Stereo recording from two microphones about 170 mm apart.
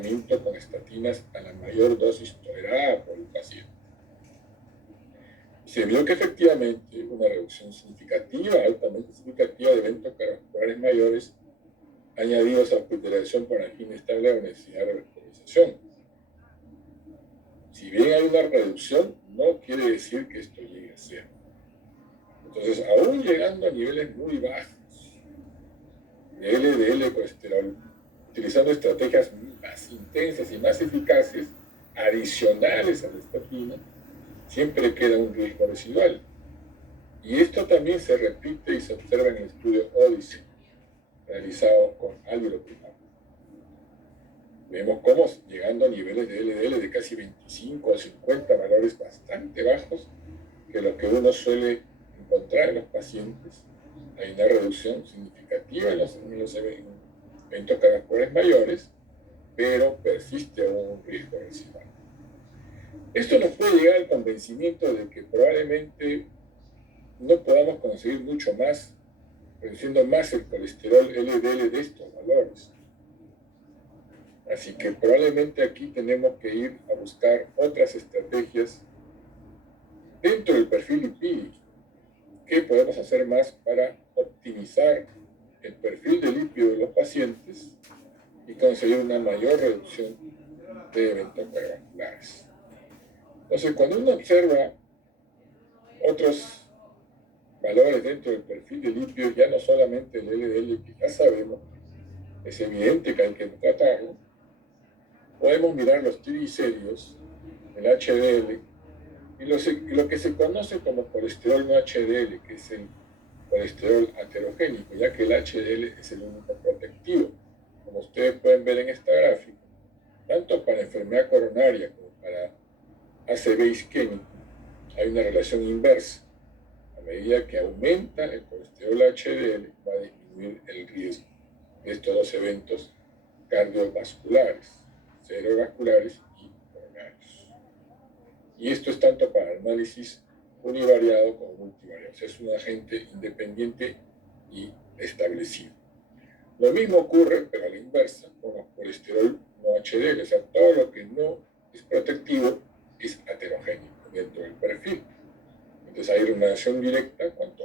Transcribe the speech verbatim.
tratamiento con estatinas a la mayor dosis tolerada por el paciente. Se vio que efectivamente una reducción significativa, altamente significativa de eventos cardiovasculares mayores añadidos a hospitalización por angina estable o necesidad de revascularización. Si bien hay una reducción, no quiere decir que esto llegue a cero. Entonces, aún llegando a niveles muy bajos de L D L colesterol, utilizando estrategias más intensas y más eficaces, adicionales a la estatina, siempre queda un riesgo residual. Y esto también se repite y se observa en el estudio Odyssey, realizado con albuterol. Vemos cómo, llegando a niveles de L D L de casi veinticinco o cincuenta, valores bastante bajos, que lo que uno suele encontrar en los pacientes, hay una reducción significativa en los, en los eventos cardiovasculares mayores, pero persiste un riesgo residual. Esto nos puede llegar al convencimiento de que probablemente no podamos conseguir mucho más, reduciendo más el colesterol L D L de estos valores. Así que probablemente aquí tenemos que ir a buscar otras estrategias dentro del perfil lipídico. ¿Qué podemos hacer más para optimizar el perfil de lípido de los pacientes y conseguir una mayor reducción de eventos cardiovasculares? Entonces, cuando uno observa otros valores dentro del perfil de lípidos, ya no solamente el L D L, que ya sabemos, es evidente que hay que tratarlo, podemos mirar los triglicéridos, el H D L, y lo, lo que se conoce como colesterol no H D L, que es el colesterol aterogénico, ya que el H D L es el único protectivo. Como ustedes pueden ver en esta gráfica, tanto para enfermedad coronaria como para A C V isquémico, hay una relación inversa. A medida que aumenta el colesterol H D L, va a disminuir el riesgo de estos dos eventos cardiovasculares, cerebrovasculares y coronarios. Y esto es tanto para análisis univariado como multivariado. O sea, es un agente independiente y establecido. Lo mismo ocurre, pero a la inversa, con el colesterol no H D L. O sea, todo lo que no es protectivo es aterogénico dentro del perfil. Entonces hay una relación directa cuanto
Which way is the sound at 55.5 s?
60° right (ahead or behind).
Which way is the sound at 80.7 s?
60° right (ahead or behind).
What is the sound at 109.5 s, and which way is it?
Speech, 60° right (ahead or behind).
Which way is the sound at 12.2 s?
60° right (ahead or behind).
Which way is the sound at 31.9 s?
60° right (ahead or behind).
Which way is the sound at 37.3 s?
60° right (ahead or behind).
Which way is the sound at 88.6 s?
60° right (ahead or behind).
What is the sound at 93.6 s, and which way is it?
Speech, 60° right (ahead or behind).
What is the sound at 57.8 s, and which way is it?
Speech, 60° right (ahead or behind).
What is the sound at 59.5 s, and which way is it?
Speech, 60° right (ahead or behind).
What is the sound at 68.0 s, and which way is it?
A man's voice, 60° right (ahead or behind).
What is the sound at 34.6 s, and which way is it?
Speech, 60° right (ahead or behind).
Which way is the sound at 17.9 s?
60° right (ahead or behind).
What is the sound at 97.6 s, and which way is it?
Speech, 60° right (ahead or behind).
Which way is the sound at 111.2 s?
60° right (ahead or behind).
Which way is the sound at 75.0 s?
60° right (ahead or behind).